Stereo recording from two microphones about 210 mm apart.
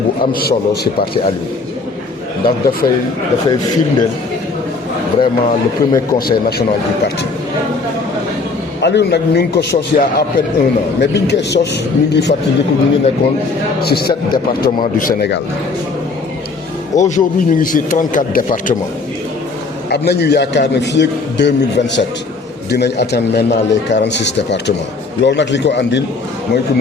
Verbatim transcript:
bu am solo si parti Aliou ndax dafay dafay firndeel vraiment le premier conseil national du parti Aliou nag ñu ngi ko sos yaa à peine un an mais biñ koy sos ñu ngi fàttaliku ñu ngi nekkoon si sept départements du Sénégal aujourd'hui ñu ngi si trente-quatre départements am nañu yaakaar ne fii ak deux mille vingt-sept dinañ atteindre maintenant les quarante-six départements loolu nag li ko andil mooy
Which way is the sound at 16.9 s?
35° left (ahead or behind).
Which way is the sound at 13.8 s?
50° left (ahead or behind).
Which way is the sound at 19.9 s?
50° left (ahead or behind).